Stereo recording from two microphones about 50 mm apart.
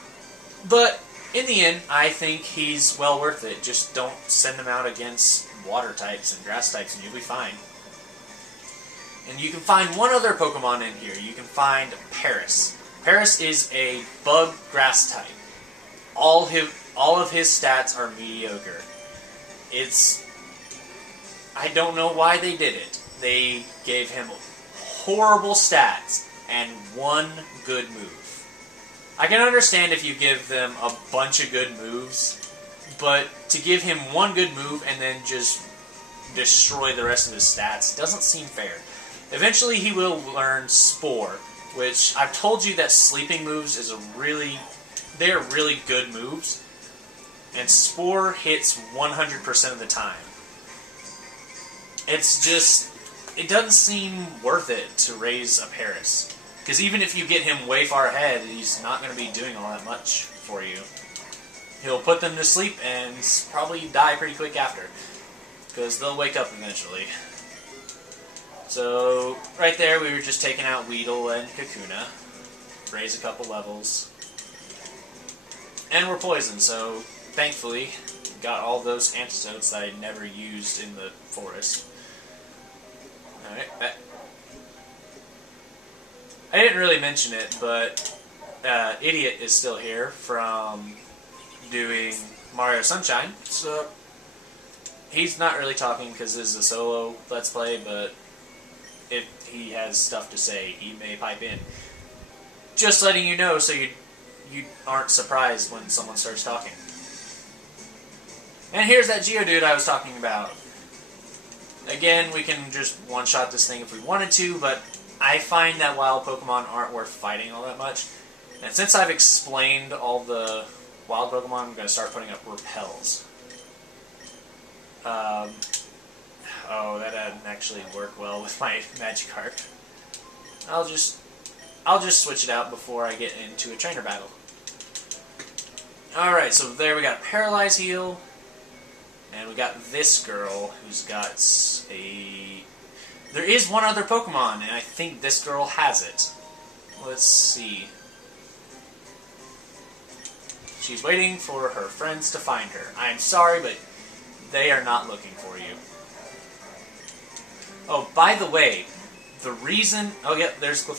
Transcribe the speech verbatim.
But in the end, I think he's well worth it. Just don't send him out against water types and grass types and you'll be fine. And you can find one other Pokemon in here. You can find Paras. Paras is a bug grass type. All his, all of his stats are mediocre. It's... I don't know why they did it. They gave him horrible stats and one good move. I can understand if you give them a bunch of good moves, but to give him one good move and then just destroy the rest of his stats doesn't seem fair. Eventually he will learn Spore, which I've told you that sleeping moves is a really, they are really good moves, and Spore hits one hundred percent of the time. It's just, it doesn't seem worth it to raise a Paras. Because even if you get him way far ahead, he's not going to be doing all that much for you. He'll put them to sleep and probably die pretty quick after. Because they'll wake up eventually. So, right there we were just taking out Weedle and Kakuna. Raise a couple levels. And we're poisoned, so thankfully got all those antidotes that I never used in the forest. Alright, that... I didn't really mention it, but uh, Idiot is still here from doing Mario Sunshine, so he's not really talking because this is a solo Let's Play, but if he has stuff to say, he may pipe in. Just letting you know so you, you aren't surprised when someone starts talking. And here's that Geodude I was talking about. Again, we can just one-shot this thing if we wanted to, but I find that wild Pokemon aren't worth fighting all that much. And since I've explained all the wild Pokemon, I'm going to start putting up repels. Um, oh, that doesn't actually work well with my Magikarp. I'll just, I'll just switch it out before I get into a trainer battle. Alright, so there we got Paralyze Heal. And we got this girl who's got a... There is one other Pokemon, and I think this girl has it. Let's see. She's waiting for her friends to find her. I'm sorry, but they are not looking for you. Oh, by the way, the reason... Oh, yeah, there's Clefairy.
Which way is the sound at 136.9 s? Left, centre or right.
Right.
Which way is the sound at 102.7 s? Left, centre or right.
Right.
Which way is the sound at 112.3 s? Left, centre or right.
Right.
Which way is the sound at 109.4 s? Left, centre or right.
Right.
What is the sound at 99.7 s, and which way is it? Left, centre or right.
Speech, right.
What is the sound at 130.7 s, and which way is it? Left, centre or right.
Speech, right.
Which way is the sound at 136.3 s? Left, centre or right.
Right.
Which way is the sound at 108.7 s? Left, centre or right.
Right.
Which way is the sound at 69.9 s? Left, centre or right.
Right.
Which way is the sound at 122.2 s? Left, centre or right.
Right.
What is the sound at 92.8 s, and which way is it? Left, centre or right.
Speech, right.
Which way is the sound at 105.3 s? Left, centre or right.
Right.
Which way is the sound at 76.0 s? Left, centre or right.
Right.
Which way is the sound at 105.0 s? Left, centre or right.
Right.